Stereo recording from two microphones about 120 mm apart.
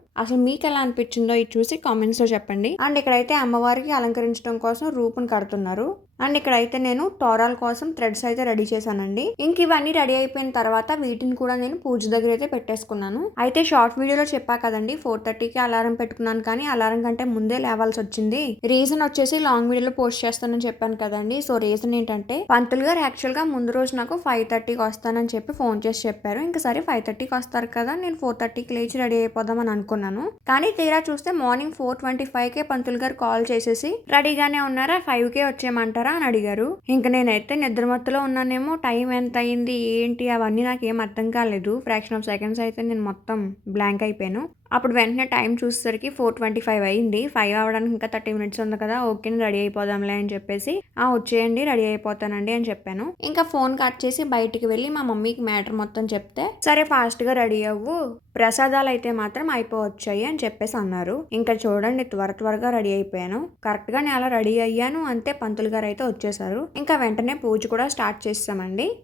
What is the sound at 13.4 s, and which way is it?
A woman's voice, 15° left (ahead or behind).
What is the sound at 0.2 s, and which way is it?
A woman's voice, 45° left (ahead or behind).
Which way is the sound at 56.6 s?
20° left (ahead or behind).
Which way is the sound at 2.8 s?
25° left (ahead or behind).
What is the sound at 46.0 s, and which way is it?
A woman's voice, 15° left (ahead or behind).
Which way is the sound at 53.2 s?
30° left (ahead or behind).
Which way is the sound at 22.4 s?
20° left (ahead or behind).